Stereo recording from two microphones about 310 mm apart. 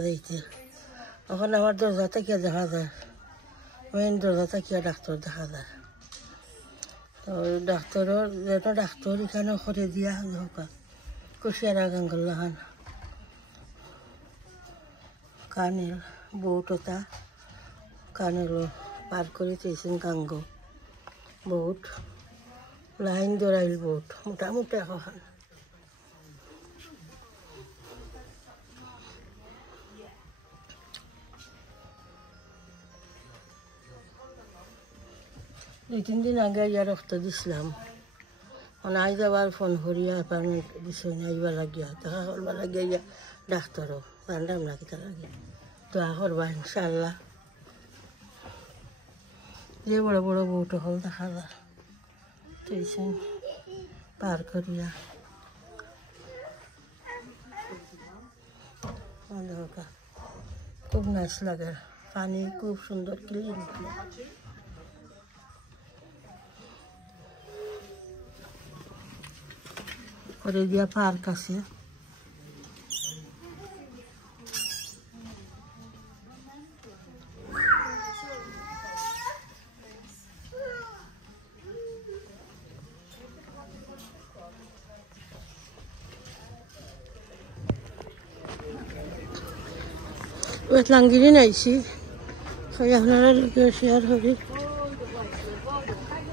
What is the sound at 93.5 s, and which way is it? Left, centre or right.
Speech, right.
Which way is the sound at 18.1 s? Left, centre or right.
Centre.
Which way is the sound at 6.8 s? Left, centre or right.
Centre.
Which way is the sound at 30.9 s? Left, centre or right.
Centre.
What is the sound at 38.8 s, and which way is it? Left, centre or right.
Speech, centre.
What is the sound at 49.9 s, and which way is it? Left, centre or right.
Speech, centre.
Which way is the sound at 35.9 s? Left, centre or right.
Centre.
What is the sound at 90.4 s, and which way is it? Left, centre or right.
A woman's voice, centre.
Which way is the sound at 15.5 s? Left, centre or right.
Centre.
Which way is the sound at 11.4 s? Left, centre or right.
Centre.